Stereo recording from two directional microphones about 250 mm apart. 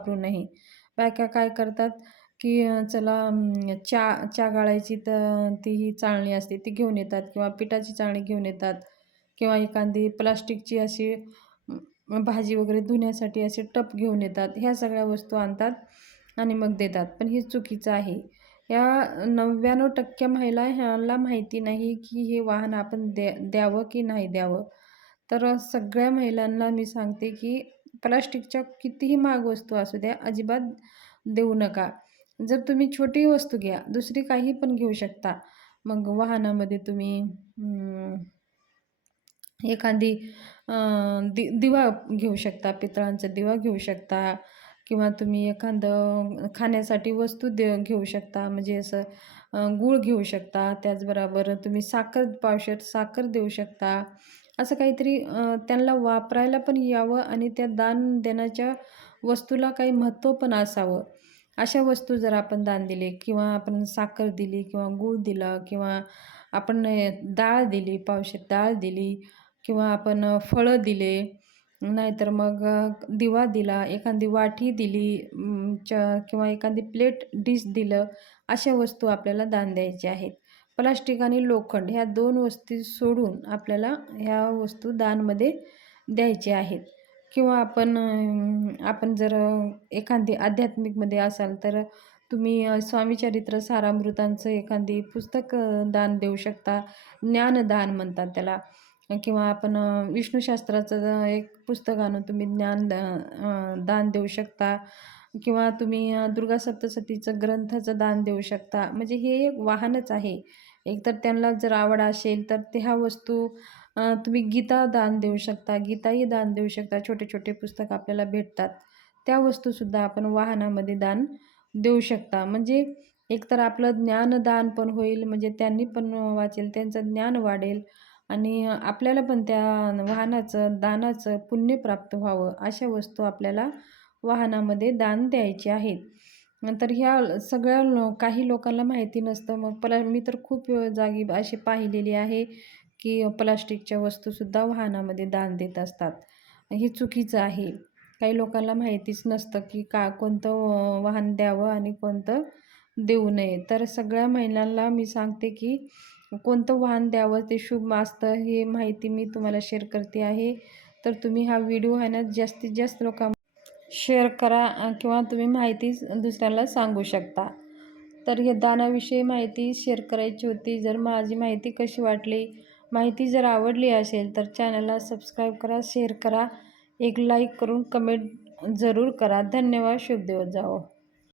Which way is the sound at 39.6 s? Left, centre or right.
Right.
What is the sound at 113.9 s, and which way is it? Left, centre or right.
Speech, right.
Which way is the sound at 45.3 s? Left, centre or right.
Right.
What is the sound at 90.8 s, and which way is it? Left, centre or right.
Speech, right.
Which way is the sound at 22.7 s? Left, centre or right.
Right.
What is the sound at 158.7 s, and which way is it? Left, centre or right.
A woman's voice, right.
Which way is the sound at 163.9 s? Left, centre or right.
Right.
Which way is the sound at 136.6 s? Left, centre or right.
Right.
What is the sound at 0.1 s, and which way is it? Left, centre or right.
Speech, right.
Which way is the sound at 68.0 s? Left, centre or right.
Right.